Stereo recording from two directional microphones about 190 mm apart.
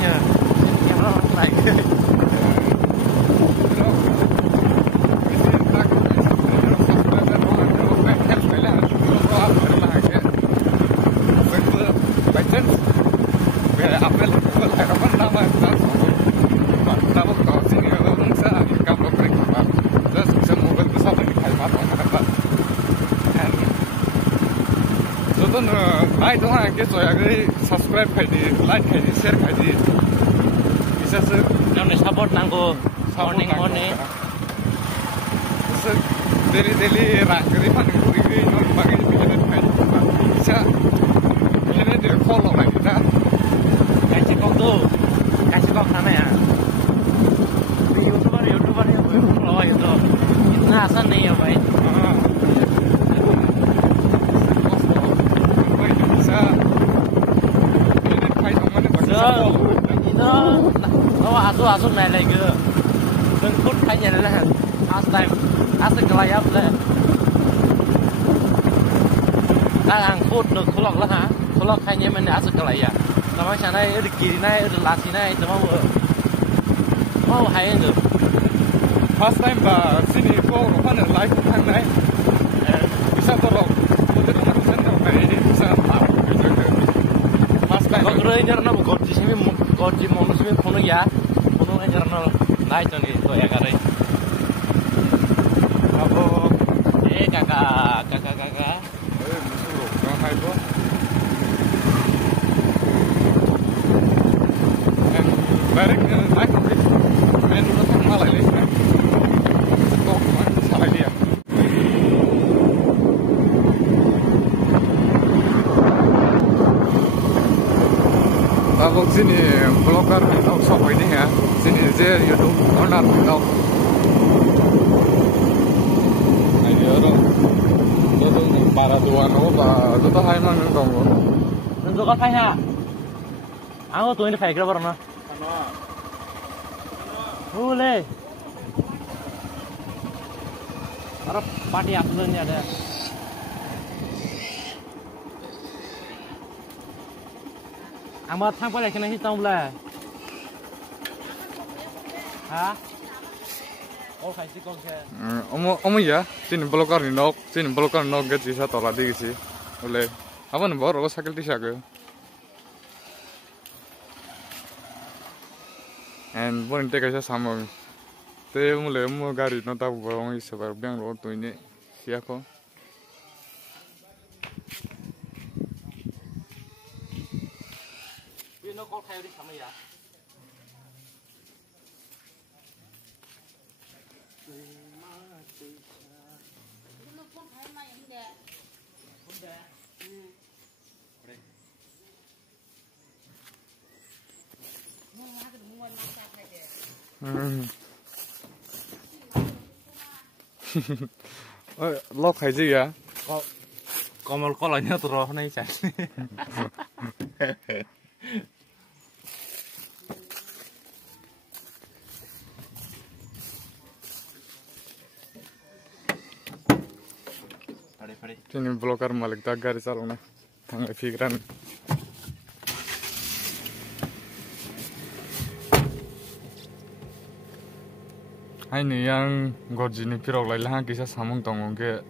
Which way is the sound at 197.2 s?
10° left (ahead or behind).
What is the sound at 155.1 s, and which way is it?
Speech, 10° left (ahead or behind).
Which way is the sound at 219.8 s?
15° left (ahead or behind).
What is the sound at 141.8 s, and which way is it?
Speech, 35° left (ahead or behind).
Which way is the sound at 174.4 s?
45° left (ahead or behind).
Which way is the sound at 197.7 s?
15° right (ahead or behind).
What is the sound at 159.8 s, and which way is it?
Speech, 5° right (ahead or behind).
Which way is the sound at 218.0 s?
Centre (ahead or behind).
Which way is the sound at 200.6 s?
Centre (ahead or behind).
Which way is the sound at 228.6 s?
5° left (ahead or behind).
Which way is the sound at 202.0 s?
15° left (ahead or behind).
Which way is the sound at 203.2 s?
25° right (ahead or behind).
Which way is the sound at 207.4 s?
25° left (ahead or behind).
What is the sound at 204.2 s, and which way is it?
Speech, 15° right (ahead or behind).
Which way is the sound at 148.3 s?
25° left (ahead or behind).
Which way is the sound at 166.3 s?
10° left (ahead or behind).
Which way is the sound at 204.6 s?
5° left (ahead or behind).